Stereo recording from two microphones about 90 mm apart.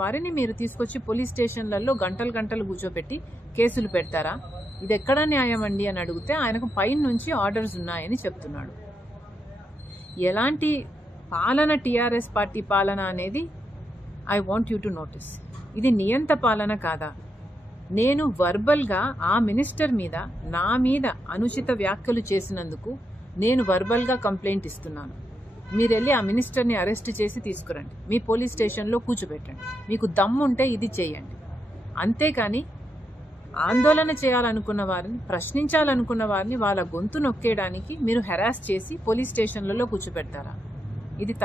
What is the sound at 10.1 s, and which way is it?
Speech, 20° left (ahead or behind).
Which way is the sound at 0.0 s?
25° left (ahead or behind).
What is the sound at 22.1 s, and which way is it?
A woman's voice, 30° left (ahead or behind).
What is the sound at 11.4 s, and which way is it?
A woman's voice, 10° left (ahead or behind).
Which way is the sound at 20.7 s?
20° left (ahead or behind).